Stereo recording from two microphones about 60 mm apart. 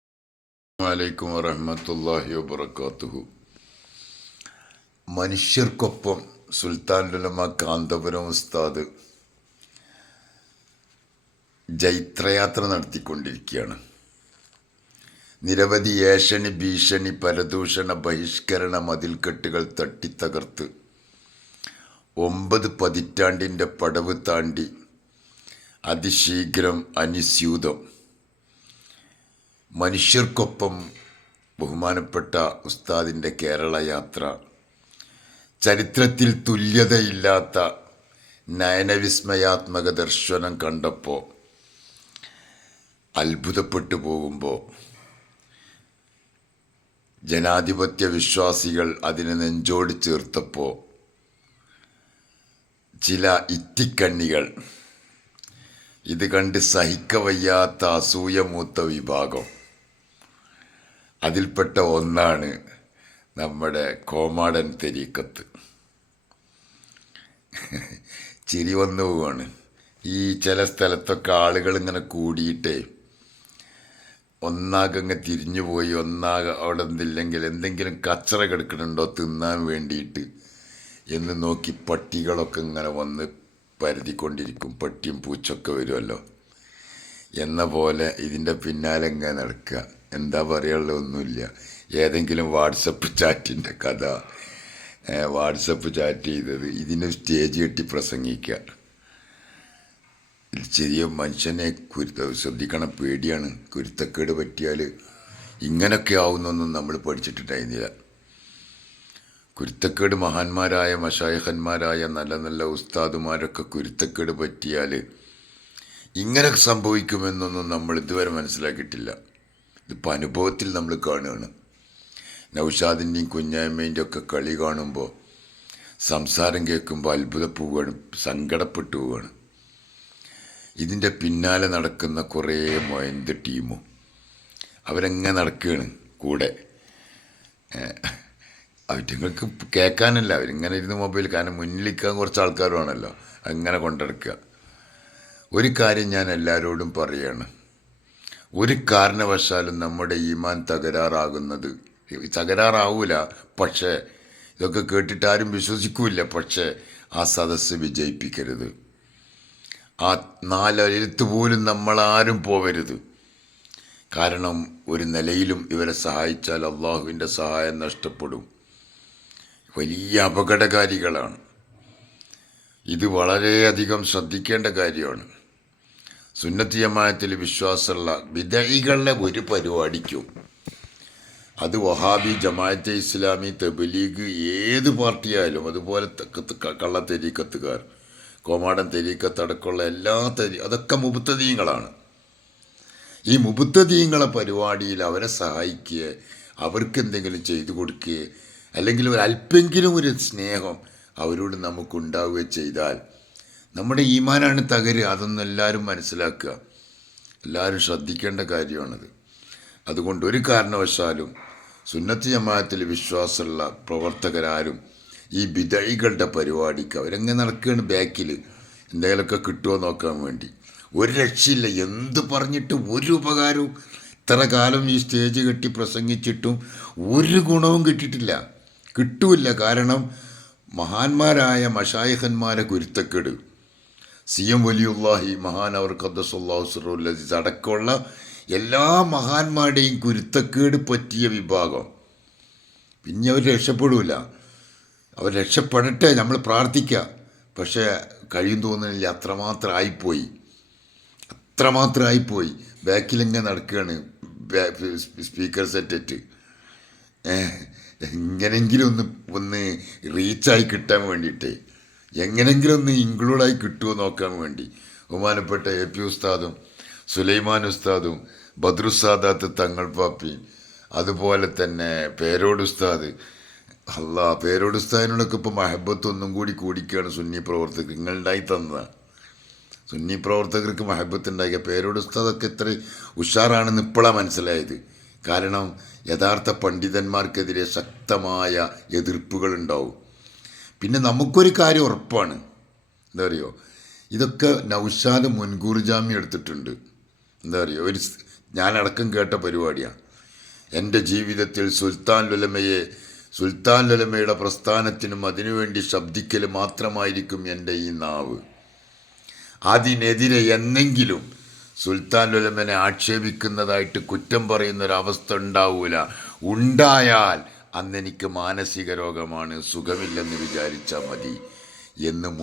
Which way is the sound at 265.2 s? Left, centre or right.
Right.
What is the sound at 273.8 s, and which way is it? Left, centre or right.
Speech, right.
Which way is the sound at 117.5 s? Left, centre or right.
Right.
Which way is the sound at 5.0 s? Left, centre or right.
Right.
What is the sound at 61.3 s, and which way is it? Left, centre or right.
Speech, right.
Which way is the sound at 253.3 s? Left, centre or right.
Right.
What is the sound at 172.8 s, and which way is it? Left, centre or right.
Speech, right.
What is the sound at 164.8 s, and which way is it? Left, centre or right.
A man's voice, right.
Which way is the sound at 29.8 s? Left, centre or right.
Right.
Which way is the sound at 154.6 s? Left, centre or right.
Right.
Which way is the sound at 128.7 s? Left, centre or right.
Right.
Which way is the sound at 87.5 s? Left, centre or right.
Right.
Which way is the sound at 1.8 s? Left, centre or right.
Centre.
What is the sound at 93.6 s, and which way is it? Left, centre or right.
Speech, right.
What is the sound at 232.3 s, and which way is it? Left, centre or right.
A man's voice, right.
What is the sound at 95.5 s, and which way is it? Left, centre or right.
Speech, centre.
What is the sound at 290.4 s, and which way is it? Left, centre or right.
Speech, right.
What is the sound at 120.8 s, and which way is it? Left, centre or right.
Speech, right.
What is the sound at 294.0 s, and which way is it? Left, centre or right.
Speech, right.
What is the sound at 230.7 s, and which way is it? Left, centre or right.
Speech, right.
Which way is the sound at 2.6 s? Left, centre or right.
Right.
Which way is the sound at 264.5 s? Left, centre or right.
Right.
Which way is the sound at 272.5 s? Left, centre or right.
Right.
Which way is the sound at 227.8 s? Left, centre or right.
Right.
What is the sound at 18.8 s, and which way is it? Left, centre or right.
Speech, right.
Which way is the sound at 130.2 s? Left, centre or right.
Right.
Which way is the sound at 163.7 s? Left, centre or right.
Centre.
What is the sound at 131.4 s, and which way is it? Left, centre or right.
Speech, right.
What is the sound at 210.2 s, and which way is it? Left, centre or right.
Speech, right.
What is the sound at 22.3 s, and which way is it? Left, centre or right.
Speech, right.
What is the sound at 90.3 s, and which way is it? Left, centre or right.
Speech, right.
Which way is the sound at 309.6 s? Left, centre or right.
Right.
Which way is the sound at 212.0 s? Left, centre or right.
Right.